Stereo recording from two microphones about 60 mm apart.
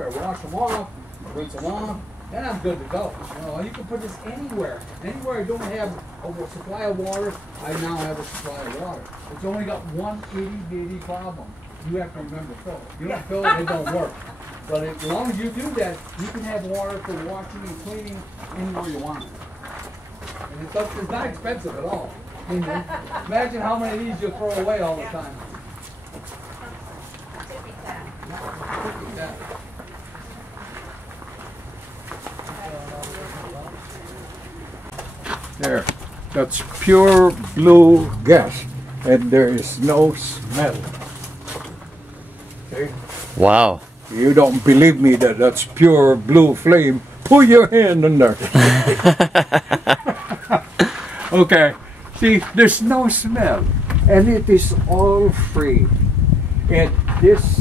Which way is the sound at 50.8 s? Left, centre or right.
Centre.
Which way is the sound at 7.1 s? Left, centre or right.
Centre.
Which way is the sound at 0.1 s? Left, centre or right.
Right.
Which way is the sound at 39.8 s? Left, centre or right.
Right.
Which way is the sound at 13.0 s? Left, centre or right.
Centre.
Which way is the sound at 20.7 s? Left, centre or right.
Centre.